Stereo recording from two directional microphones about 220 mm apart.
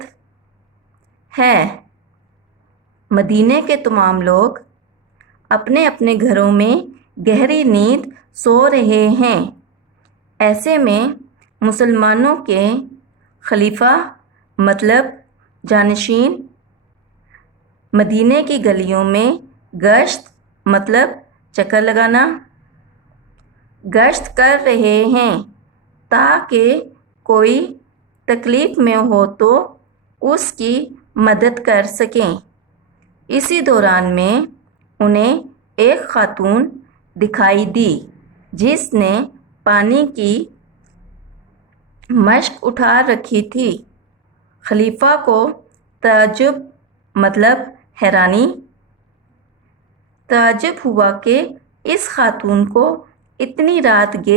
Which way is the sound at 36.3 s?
50° right (ahead or behind).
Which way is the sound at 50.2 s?
50° right (ahead or behind).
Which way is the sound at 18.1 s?
50° right (ahead or behind).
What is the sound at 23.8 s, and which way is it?
A woman's voice, 55° right (ahead or behind).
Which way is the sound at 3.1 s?
50° right (ahead or behind).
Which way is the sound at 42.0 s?
50° right (ahead or behind).